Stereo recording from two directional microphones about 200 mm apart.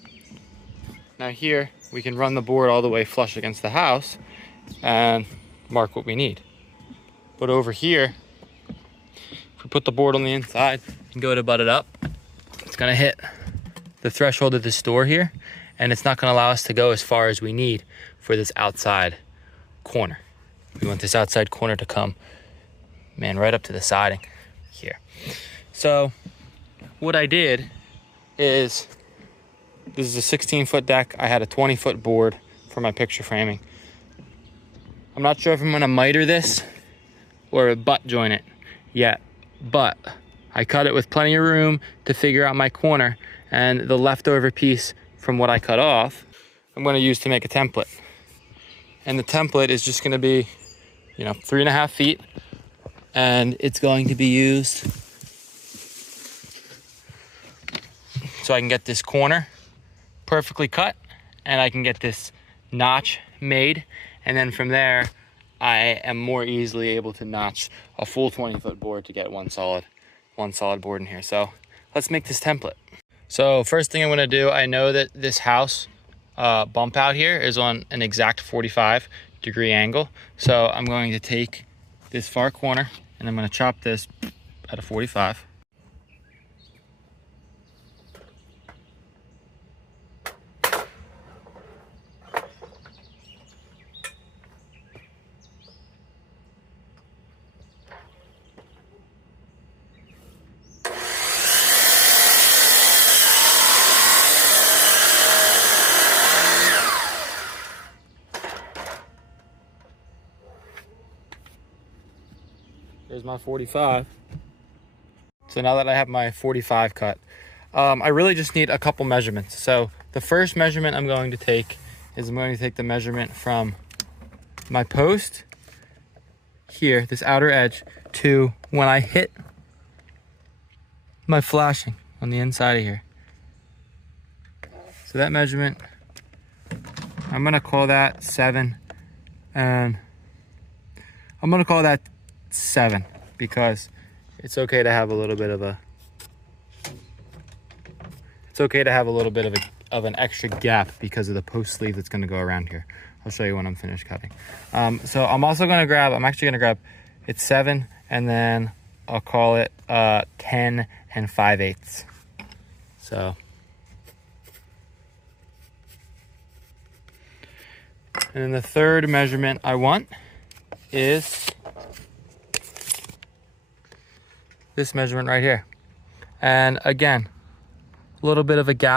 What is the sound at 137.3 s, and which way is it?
Speech, 15° left (ahead or behind).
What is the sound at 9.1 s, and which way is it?
Speech, 5° right (ahead or behind).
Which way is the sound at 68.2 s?
20° right (ahead or behind).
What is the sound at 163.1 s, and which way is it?
Speech, 25° left (ahead or behind).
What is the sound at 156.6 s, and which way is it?
Speech, 10° left (ahead or behind).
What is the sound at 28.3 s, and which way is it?
Speech, 15° right (ahead or behind).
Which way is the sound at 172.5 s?
10° right (ahead or behind).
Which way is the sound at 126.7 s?
15° left (ahead or behind).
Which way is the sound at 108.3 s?
10° right (ahead or behind).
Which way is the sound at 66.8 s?
15° right (ahead or behind).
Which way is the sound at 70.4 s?
10° right (ahead or behind).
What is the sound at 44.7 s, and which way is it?
Speech, 15° right (ahead or behind).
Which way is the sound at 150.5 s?
5° left (ahead or behind).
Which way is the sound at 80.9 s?
5° right (ahead or behind).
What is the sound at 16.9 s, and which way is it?
Speech, 5° left (ahead or behind).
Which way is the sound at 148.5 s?
10° left (ahead or behind).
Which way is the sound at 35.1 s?
15° right (ahead or behind).